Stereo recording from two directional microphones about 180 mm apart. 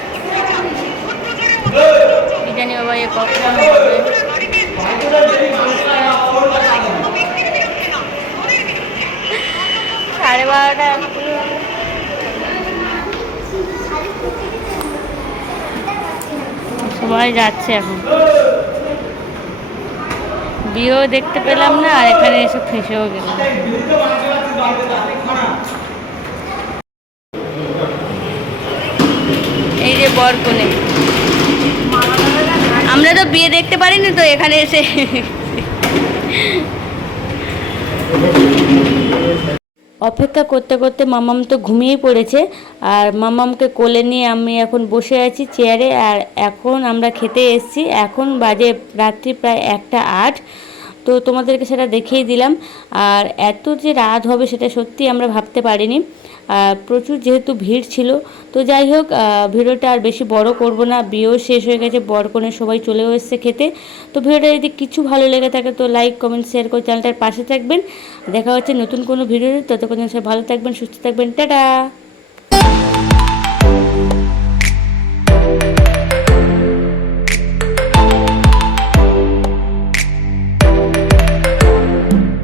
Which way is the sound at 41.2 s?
25° left (ahead or behind).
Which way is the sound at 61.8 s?
30° left (ahead or behind).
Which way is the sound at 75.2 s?
Centre (ahead or behind).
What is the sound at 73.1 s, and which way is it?
Music, centre (ahead or behind).